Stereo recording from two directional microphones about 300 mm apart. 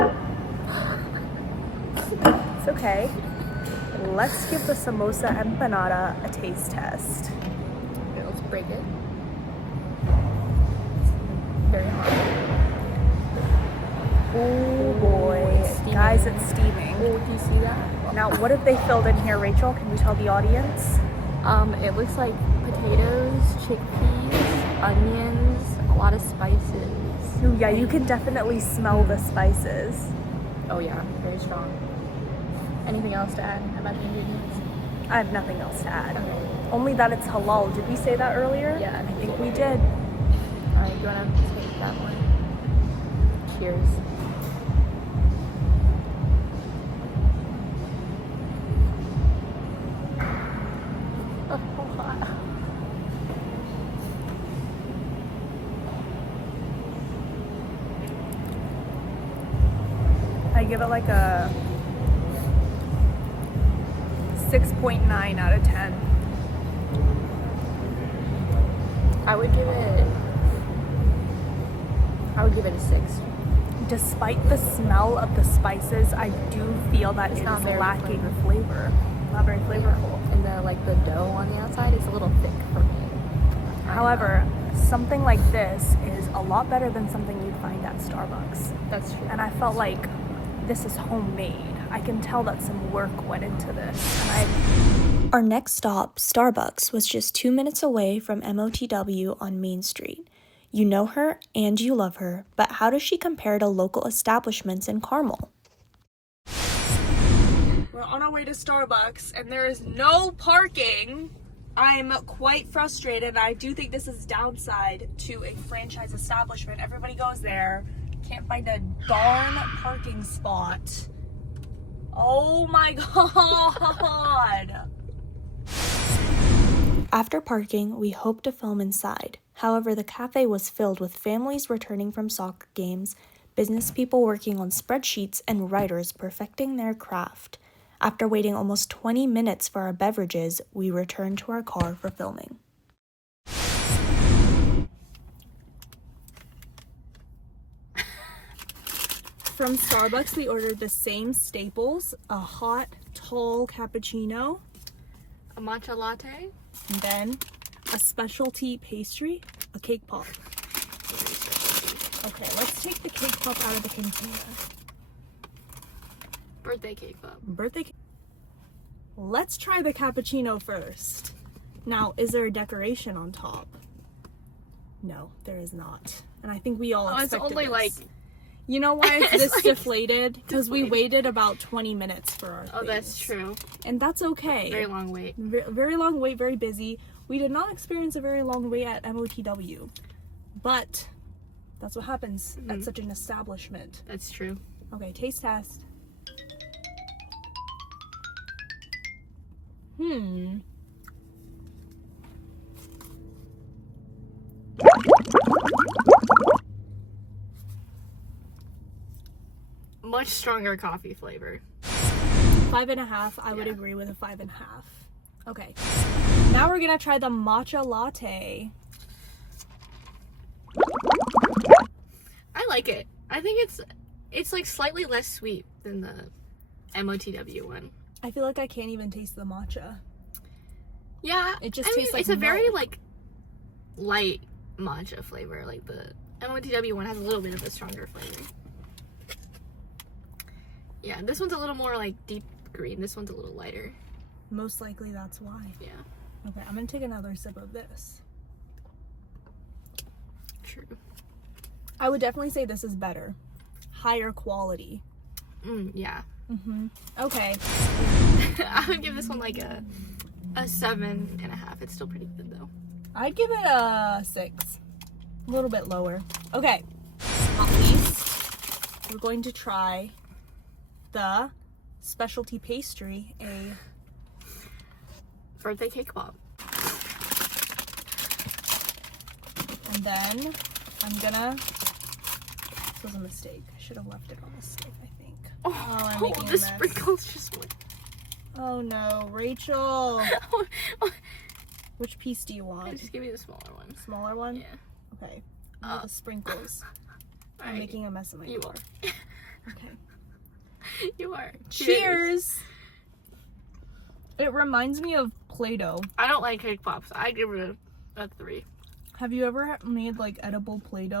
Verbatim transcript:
It's okay. Let's give the samosa empanada a taste test. Okay, let's break it. Very hot. Oh boy, it's guys, it's steaming. Oh, do you see that? Now, what have they filled in here, Rachel? Can you tell the audience? Um, it looks like potatoes, chickpeas, onions, a lot of spices. Ooh, yeah, you can definitely smell the spices. Oh yeah, very strong. Anything else to add about the ingredients? I have nothing else to add. Okay. Only that it's halal. Did we say that earlier? Yeah, I think we did. Alright, you wanna take that one? Cheers. I give it like a six point nine out of ten. I would give it I would give it a six. Despite the smell of the spices, I do feel that it's, it's not lacking flavor. flavor. Not very flavorful. And the like the dough on the outside is a little thick for me. However, something like this is a lot better than something you'd find at Starbucks. That's true. And I felt like this is homemade. I can tell that some work went into this. And I... Our next stop, Starbucks, was just two minutes away from M O T W on Main Street. You know her and you love her, but how does she compare to local establishments in Carmel? We're on our way to Starbucks and there is no parking. I'm quite frustrated. I do think this is downside to a franchise establishment. Everybody goes there, can't find a darn parking spot. Oh my god! After parking, we hoped to film inside. However, the cafe was filled with families returning from soccer games, business people working on spreadsheets, and writers perfecting their craft. After waiting almost twenty minutes for our beverages, we returned to our car for filming. From Starbucks, we ordered the same staples, a hot, tall cappuccino, a matcha latte, and then a specialty pastry, a cake pop. Okay, let's take the cake pop out of the container. Birthday cake pop. Birthday cake. Let's try the cappuccino first. Now, is there a decoration on top? No, there is not. And I think we all oh, expected it's only this. like... You know why it's, it's this like, deflated? Because we waited about twenty minutes for our Oh, things. That's true. And that's okay. Very long wait. Very, very long wait, very busy. We did not experience a very long wait at M O T W. But that's what happens mm-hmm. at such an establishment. That's true. Okay, taste test. Hmm. Much stronger coffee flavor. Five and a half. I yeah. would agree with a five and a half. Okay. Now we're gonna try the matcha latte. I like it. I think it's it's like slightly less sweet than the M O T W one. I feel like I can't even taste the matcha. Yeah. It just I tastes mean, like it's milk. A very like light matcha flavor. Like the M O T W one has a little bit of a stronger flavor. Yeah, this one's a little more like deep green. This one's a little lighter. Most likely that's why. Yeah. Okay, I'm gonna take another sip of this. True. I would definitely say this is better. Higher quality. Mm, yeah. Mm-hmm. Okay. I would give this one like a a seven and a half. It's still pretty good though. I'd give it a six. A little bit lower. Okay. Not least, we're going to try the specialty pastry, a birthday cake pop. And then I'm gonna, this was a mistake. I should have left it on the stick, I think. Oh, oh I'm making oh, the a mess. Sprinkles just went. Oh no, Rachel. Which piece do you want? Just give me the smaller one. Smaller one? Yeah. Okay. Uh, the sprinkles. I'm right. making a mess of my You car. Are. Okay. You are. Cheers. Cheers. It reminds me of Play-Doh. I don't like cake pops. I give it a, a three. Have you ever made like edible Play-Doh?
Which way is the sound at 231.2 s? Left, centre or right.
Centre.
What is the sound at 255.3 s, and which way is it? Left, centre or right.
Speech, centre.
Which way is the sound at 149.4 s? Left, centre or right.
Centre.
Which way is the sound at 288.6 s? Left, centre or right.
Centre.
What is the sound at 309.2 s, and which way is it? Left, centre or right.
Speech, centre.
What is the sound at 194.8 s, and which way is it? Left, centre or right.
Speech, centre.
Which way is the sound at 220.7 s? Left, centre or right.
Centre.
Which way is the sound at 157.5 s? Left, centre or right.
Centre.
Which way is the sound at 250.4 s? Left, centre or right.
Centre.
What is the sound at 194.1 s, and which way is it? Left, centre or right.
Speech, centre.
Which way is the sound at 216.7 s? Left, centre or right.
Centre.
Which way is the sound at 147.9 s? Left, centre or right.
Centre.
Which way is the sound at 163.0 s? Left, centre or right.
Centre.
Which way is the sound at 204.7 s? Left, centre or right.
Centre.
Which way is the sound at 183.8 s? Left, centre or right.
Centre.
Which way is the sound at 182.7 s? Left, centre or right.
Centre.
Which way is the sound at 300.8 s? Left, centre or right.
Centre.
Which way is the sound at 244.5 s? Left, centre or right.
Centre.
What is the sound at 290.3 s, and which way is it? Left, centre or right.
Speech, centre.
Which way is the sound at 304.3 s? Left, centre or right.
Centre.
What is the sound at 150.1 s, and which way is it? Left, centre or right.
A woman's voice, centre.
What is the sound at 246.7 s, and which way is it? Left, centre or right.
Speech, centre.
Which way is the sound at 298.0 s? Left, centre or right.
Centre.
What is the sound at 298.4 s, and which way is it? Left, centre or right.
Speech, centre.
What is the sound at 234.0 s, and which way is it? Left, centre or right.
Speech, centre.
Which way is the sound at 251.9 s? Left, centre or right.
Centre.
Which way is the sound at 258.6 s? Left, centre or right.
Centre.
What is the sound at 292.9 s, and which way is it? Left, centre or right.
Speech, centre.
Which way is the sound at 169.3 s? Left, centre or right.
Centre.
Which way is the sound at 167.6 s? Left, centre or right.
Centre.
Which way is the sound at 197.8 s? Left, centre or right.
Centre.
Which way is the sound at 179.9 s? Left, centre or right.
Centre.